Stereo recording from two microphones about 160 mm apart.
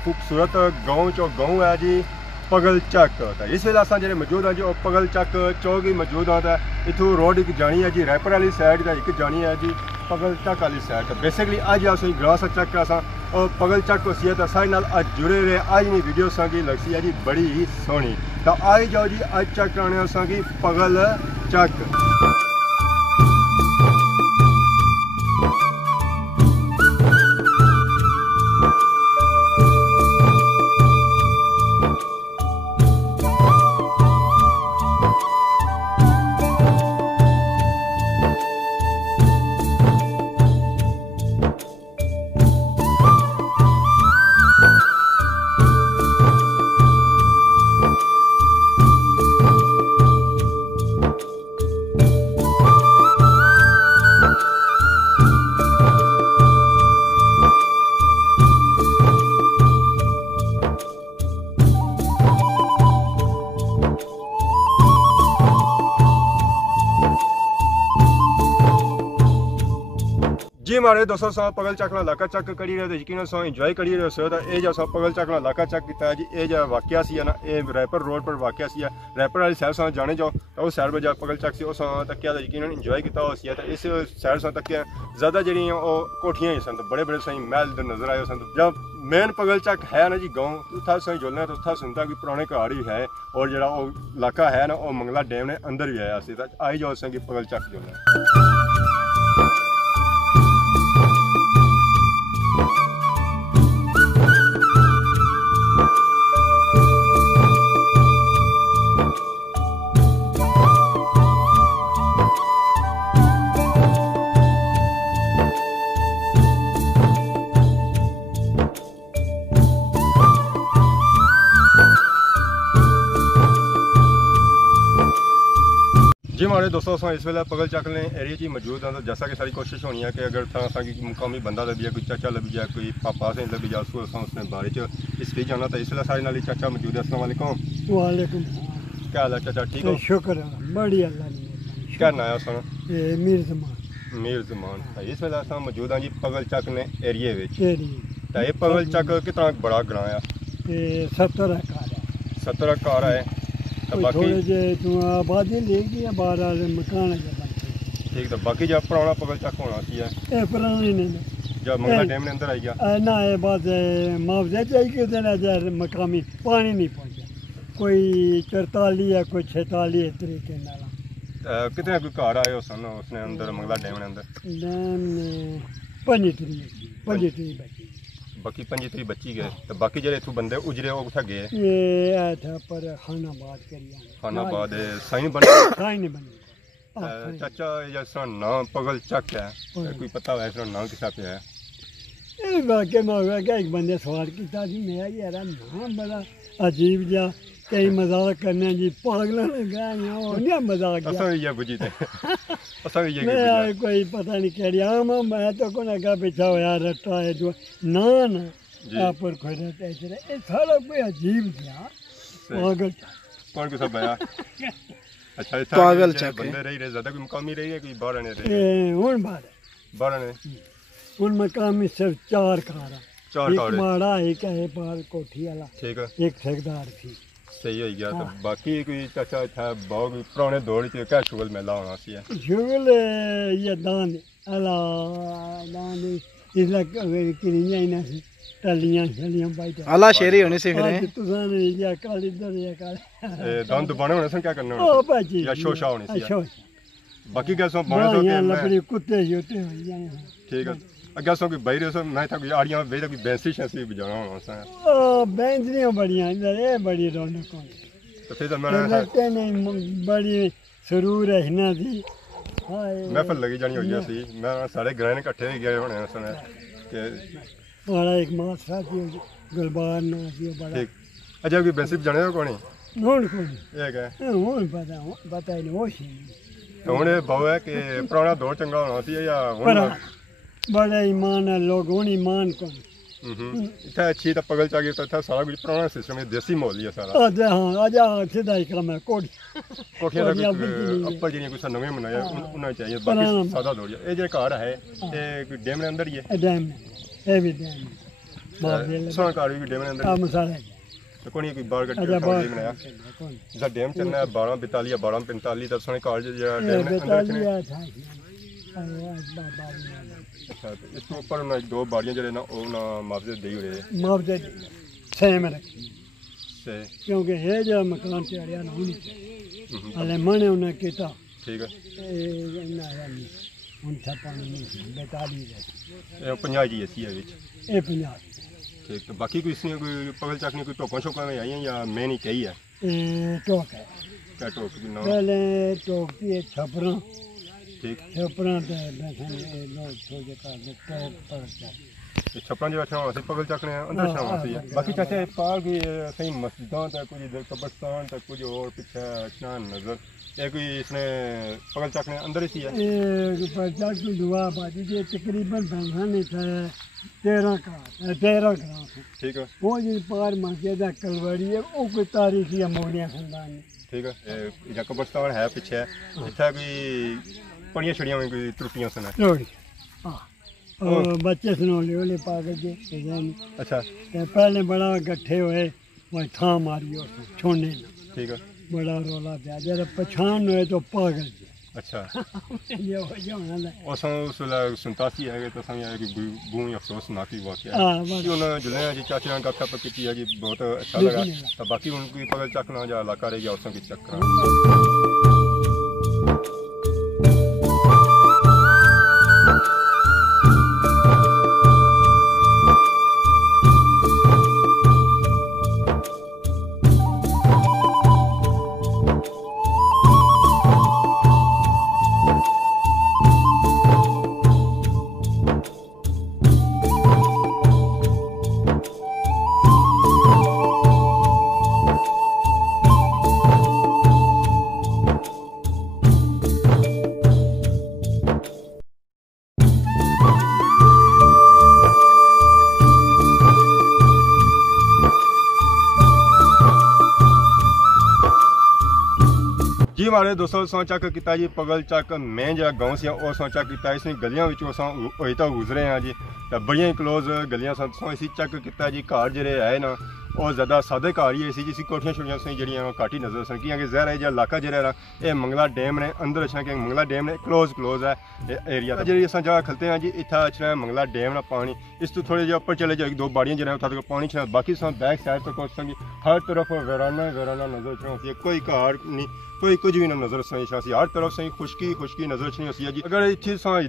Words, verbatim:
खूबसूरत गांव चो गांव है जी पगल चक। तो इस वेले अस जो मौजूद हाँ जी पगल चक चौक ही मौजूद हाँ। तो इतों रोड एक जानी है जी रैपर वाली साइड का, एक जानी है जी पगल चक वाली साइड। तो बेसिकली अज अस ग्रास चक अस और पगल चक हो सी तो साढ़े नाल अज जुड़े रहे। अज की वीडियो असांगी लगती है जी बड़ी ही सोहनी। तो आई जाओ जी अज चेक कराने असांगी पगल चक। जी हमारे दोस्तों सौ पगल चक लाका चक करी रहे यकीन सौ इंजॉय करी रहे हो। तो ये जो पगल चक लाका चक किया जी ये जो वाक्य सी है ना ये रैपर रोड पर वाक्य सी है। रैपर वाली साइड से जाने जाओ तो उस साइड पर जो पगल चक से उस तकिया यकीन इंजॉय किया हो सी। तो इस साइड से तकिया ज़्यादा जी कोठियाँ ही सन, तो बड़े बड़े सही महल नजर आए सन। जब मेन पगल चक है ना जी गाँव उत्था सही जुलना तो उत्था सुनता कि पुराने घर ही है और जो इलाका है ना वो मंगला डैम ने अंदर भी है। असी आई जाओ असें पगल चक जुलना। जी हमारे दोस्तों अस इस वेले पगल चक ने एरिया जी मौजूद हाँ। तो जैसा कि सारी कोशिश होनी है कि अगर असांगी मुकामी बंदा लभी जाए, कोई चाचा लभी जाए, कोई पापा से लभी जाए, उसको उसने बारे हिस्ट्री जाना। तो इस वेले सारे नाल चाचा मौजूद है। अस्सलाम वालेकुम। वालेकुम। क्या हाल है चाचा, ठीक हो? शुक्र है बढ़िया। क्या नाम है उसका? मीर जमान। मीर जमान। तो इस वेले अस मौजूद हाँ जी पगल चक ने एरिए में। तो ये पगल चक कितना बड़ा ग्रां है? सत्तर घर सत्तर घर है। आबादी लेगी बारह मकान ठीक। तो बाकी जब पुराना पगल चक होना चाहिए पुराना नहीं जब मंगला डैम ने अंदर आई गया ना ये बात मुआवजे चाहिए मकामी पानी नहीं पहुंचा। कोई चरताली है कोई छताली तरीके कितने कोई घर आए हो सन उसने अंदर मंगला डैम ने अंदर डैम पंजी तरीक पंजी तरीक बची बाकी पंजी तरी बची गए। तो बाकी जो इतों बंदे उजरे वो कुछ गए ये था पर खानाबाद करिया खानाबाद साइन बने साइन बने। चाचा जैसा नाम पगल चक है कोई पता है इसका नाम किसा पे है? ये वाकई में होगा क्या एक बंदे सवाल किया जी मेरा यार नाम बड़ा अजीब जा कई मजाक करने जी पागल गया मजाक असा ये बुझी थे असा ये मैं कोई पता नहीं कह रही हाँ मैं तो को अगा पीछा होया रट्टा है जो ना ना आप पर कोई रट्टा है ये सारा कोई अजीब था पागल कौन के सब आया? अच्छा पागल चक बंदे रही रहे ज्यादा कोई मकामी रही है कोई बाहर ने रहे हुन बाहर बाहर ने हुन मकामी सिर्फ चार कार चार कार माड़ा एक है बाहर कोठी वाला ठीक है एक ठेकेदार थी सही हो गया। तो बाकी कोई चाचा था बहुत पुराने दौर से क्या शुगल मेला होना सी है? शुगल ये दान अला दान इसला किनिया इना सी टलियां शलियां बाइट अला शेरी होने से फिर तुसान ये काली इधर ये काली दान दुबाने होने से क्या करना होना या शोशा होनी सी? बाकी गैसों लकड़ी कुत्ते होते ठीक है अगैसों की बही रहे मैं था कोई आड़ियां बेच कोई भैंसी शैंसी बजाना होना सा ओ भैंसियां बढ़िया इधर ये बड़ी रौनक तो फिर मैं नहीं बड़ी सुरूर है ना दी महफिल लगी जानी होई सी मैं सारे ग्रहण इकट्ठे गए होने उसने के बड़ा एक मास साथी गुलबार ना सी बड़ा ठीक अच्छा कोई भैंसी बजाने को कोनी कौन कौन ये क्या कौन पता पता ही नहीं होश तो हुणे भाव है कि पुराना दौर चंगा होना सी या हुण बड़ा ईमान है लोग हुण ईमान कौन हम्म इतना अच्छी तो पगल चाहिए तो था सारा कुछ पुराना सिस्टम है देसी माहौल ही है सारा अज हां अज सीधा ही काम है कोठी कोठियां का अप्पल जी कुछ नवे बनाया उन्हें चाहिए बाकी सादा दौड़ ये जे घर है ये कोई डैम के अंदर ही है डैम है भी डैम बाबे सोना घर भी डैम के अंदर हां मसाला तो कोनी कोई बार गड्डी बनाया जा डैम चलना है बारह पैंतालीस या बारह पैंतालीस दस सोने कॉलेज या डैम के अंदर था अच्छा इसके ऊपर ना दो बाड़ियां जड़े ना ओ ना मुआवजे दे रहे मुआवजे सेम रख से क्योंकि है जो मकान से आड़िया ना होनी अले मने उन्हें कीता ठीक है ए ना यानी उन छपाने नहीं बैतालीस है ए पंजाब जी ऐसी है विच ए पंजाब ठीक तो बाकी कोई इसने कोई पगल चकनी कोई टोका शोका में आई है या मैं नहीं कही है ए टोक है क्या टोक की नाम पहले टोक की छपरा ठीक छपरा ते बैठे लोग छोटे का टोक पर ये छपरा जो अच्छा है पगल चकने अंदर शाम आती है बाकी चाचा पार की सही मस्जिदां तक कुछ इधर कब्रिस्तान तक कुछ और पीछे क्या नजर ये कोई इसने पगल चकने अंदर ही है ये पगल की दुआ बाजी के तकरीबन बंगाने था तेरह का तेरह का ठीक है वो जी पार मस्जिद कलवड़ी है वो कोई तारीखी अमोनिया खानदान ठीक है ये कब्रिस्तान है पीछे इतना कोई पड़ियां छड़ियां में कोई त्रुटियां सुना हां बच्चे सुनोले ओले पागल के अच्छा ते पहले बड़ा गट्ठे हुए वही था मारियो छोड़ने ठीक है बड़ा रोला था जरा पहचान हुए तो पागल जी अच्छा ये हो जाना ओसा उसला संतासी है तो सम है कि भूमि अफसोस ना की वाकया हां उन जुले जी चाचा का कथा पर की जी बहुत अच्छा लगा तो बाकी उनकी पगल चकना जा इलाका रह गया उसों की चक्कर जी हमारे दोस्तों सोचा किया जी पगल चक मैं जो गाँव से वो सोचा किया इसने गलियां होई तो गुजरे हैं जी तो बड़िया ही क्लोज गलियां सो इसी चक किया जी घर जड़े है ना और ज़्यादा सादे घर ही ऐसी जिसी कोठियां छोटियां सी जड़ियां घट ही नजर सन क्योंकि जहर है जो इलाका जरा ये मंगला डैम ने अंदर अच्छा कि मंगला डैम ने क्लोज क्लोज है एरिया जी अस जगह खलते हैं जी इतना अच्छा मंगला डैम ना पानी इस तो थोड़े जो उपर चले जाए दो बाड़ियां जरा उठा तक पानी छा बाकी सब बैक साइड तक तो हर तरफ वैराना वैराना नजर छा होती है कोई घर नहीं कोई कुछ भी ना नजर सही हर तरफ सही खुशकी खुशकी नजर नहीं होती है जी अगर इतनी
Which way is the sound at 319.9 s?
10° left (ahead or behind).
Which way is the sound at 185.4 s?
20° right (ahead or behind).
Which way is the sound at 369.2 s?
10° left (ahead or behind).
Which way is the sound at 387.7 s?
5° left (ahead or behind).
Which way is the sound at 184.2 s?
5° right (ahead or behind).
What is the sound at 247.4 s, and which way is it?
A man's voice, centre (ahead or behind).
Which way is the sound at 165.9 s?
10° left (ahead or behind).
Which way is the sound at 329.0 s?
Centre (ahead or behind).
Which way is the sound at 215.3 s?
5° right (ahead or behind).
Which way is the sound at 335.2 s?
10° left (ahead or behind).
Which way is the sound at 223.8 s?
15° left (ahead or behind).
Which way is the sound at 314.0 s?
20° left (ahead or behind).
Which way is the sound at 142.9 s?
20° left (ahead or behind).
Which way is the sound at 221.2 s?
10° left (ahead or behind).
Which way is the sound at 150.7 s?
20° left (ahead or behind).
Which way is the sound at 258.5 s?
5° right (ahead or behind).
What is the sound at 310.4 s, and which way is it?
Speech, 10° right (ahead or behind).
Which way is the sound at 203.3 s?
10° left (ahead or behind).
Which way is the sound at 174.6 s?
10° left (ahead or behind).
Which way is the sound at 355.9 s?
Centre (ahead or behind).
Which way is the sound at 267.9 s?
15° left (ahead or behind).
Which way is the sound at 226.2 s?
10° left (ahead or behind).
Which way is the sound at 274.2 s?
20° left (ahead or behind).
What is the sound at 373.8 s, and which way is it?
Speech, 10° left (ahead or behind).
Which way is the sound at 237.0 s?
20° left (ahead or behind).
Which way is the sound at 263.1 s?
5° right (ahead or behind).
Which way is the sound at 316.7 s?
5° right (ahead or behind).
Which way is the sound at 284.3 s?
5° right (ahead or behind).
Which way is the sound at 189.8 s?
5° right (ahead or behind).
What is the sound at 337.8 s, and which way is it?
Speech, 10° right (ahead or behind).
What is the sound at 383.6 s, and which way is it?
Speech, centre (ahead or behind).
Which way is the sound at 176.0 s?
10° left (ahead or behind).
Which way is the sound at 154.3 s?
20° left (ahead or behind).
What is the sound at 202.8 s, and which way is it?
Speech, 5° right (ahead or behind).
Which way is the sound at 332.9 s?
10° left (ahead or behind).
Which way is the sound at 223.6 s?
5° right (ahead or behind).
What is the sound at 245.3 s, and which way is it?
A man's voice, centre (ahead or behind).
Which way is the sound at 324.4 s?
55° right (ahead or behind).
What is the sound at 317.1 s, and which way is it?
Speech, 10° left (ahead or behind).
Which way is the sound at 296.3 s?
15° left (ahead or behind).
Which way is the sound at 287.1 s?
15° left (ahead or behind).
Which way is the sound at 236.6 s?
15° left (ahead or behind).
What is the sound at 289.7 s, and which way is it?
Speech, centre (ahead or behind).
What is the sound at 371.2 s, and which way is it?
Speech, 15° left (ahead or behind).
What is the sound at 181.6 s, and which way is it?
Speech, 10° left (ahead or behind).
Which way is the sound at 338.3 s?
5° left (ahead or behind).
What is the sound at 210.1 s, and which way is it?
Speech, 10° left (ahead or behind).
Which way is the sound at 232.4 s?
15° left (ahead or behind).